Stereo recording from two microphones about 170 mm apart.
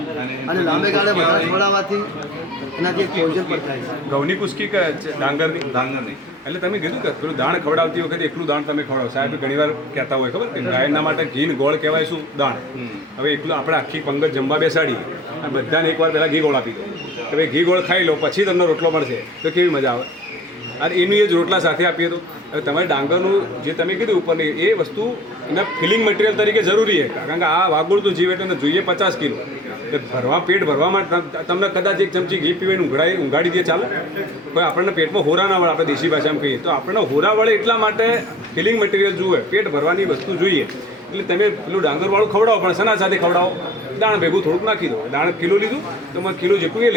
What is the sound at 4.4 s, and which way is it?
Speech, 10° right (ahead or behind).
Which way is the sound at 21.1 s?
20° right (ahead or behind).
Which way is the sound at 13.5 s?
20° right (ahead or behind).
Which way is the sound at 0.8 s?
20° right (ahead or behind).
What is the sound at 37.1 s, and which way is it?
A man's voice, 25° right (ahead or behind).